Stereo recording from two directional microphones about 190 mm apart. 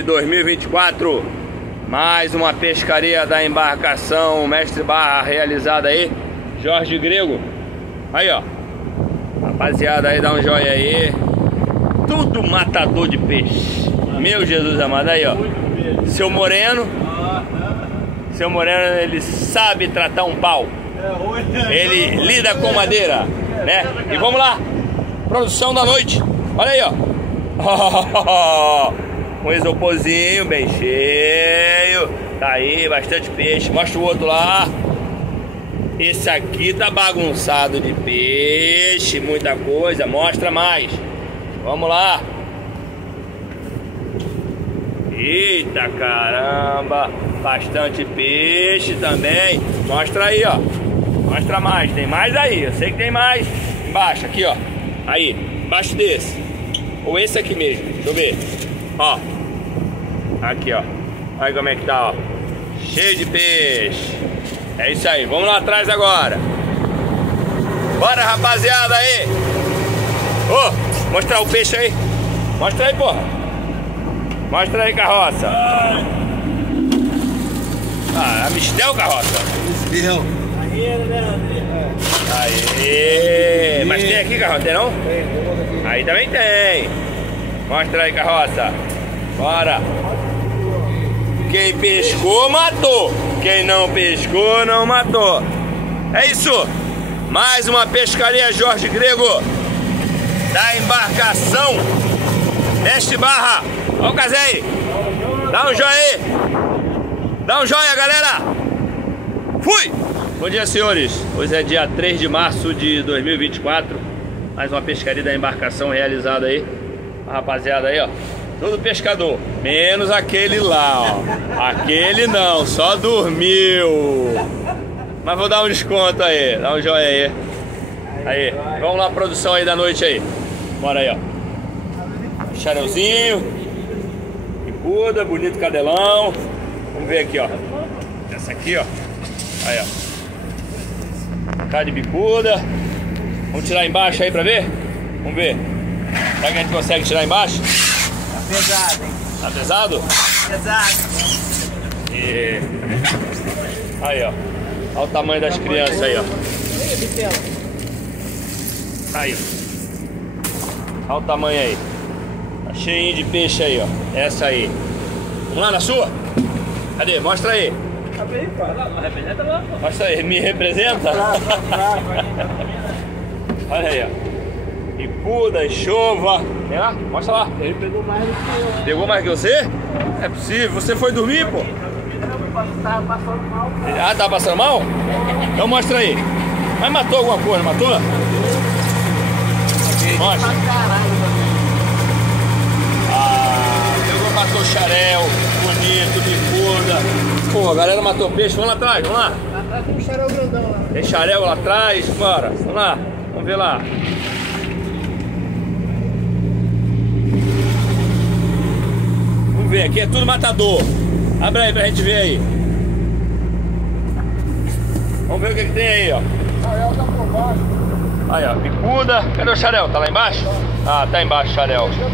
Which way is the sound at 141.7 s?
Centre (ahead or behind).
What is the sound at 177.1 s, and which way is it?
Speech, 15° right (ahead or behind).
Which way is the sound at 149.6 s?
20° right (ahead or behind).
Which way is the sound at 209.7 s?
15° right (ahead or behind).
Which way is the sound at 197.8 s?
20° right (ahead or behind).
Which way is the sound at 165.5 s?
25° right (ahead or behind).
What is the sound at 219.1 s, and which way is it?
Speech, 5° left (ahead or behind).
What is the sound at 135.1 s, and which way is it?
Speech, 5° right (ahead or behind).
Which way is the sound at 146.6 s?
Centre (ahead or behind).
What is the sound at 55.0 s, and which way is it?
Speech, 35° right (ahead or behind).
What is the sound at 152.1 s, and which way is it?
Speech, 10° right (ahead or behind).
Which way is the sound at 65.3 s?
30° right (ahead or behind).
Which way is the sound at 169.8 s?
10° right (ahead or behind).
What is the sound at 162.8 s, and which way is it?
Speech, 5° right (ahead or behind).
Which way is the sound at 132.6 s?
Centre (ahead or behind).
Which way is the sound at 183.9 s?
5° right (ahead or behind).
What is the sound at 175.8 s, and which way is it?
Speech, 5° right (ahead or behind).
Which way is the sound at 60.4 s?
20° right (ahead or behind).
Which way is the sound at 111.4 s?
5° right (ahead or behind).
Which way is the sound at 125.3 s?
5° right (ahead or behind).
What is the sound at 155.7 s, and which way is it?
Speech, 5° right (ahead or behind).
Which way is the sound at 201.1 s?
10° right (ahead or behind).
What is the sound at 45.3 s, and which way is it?
Speech, 20° right (ahead or behind).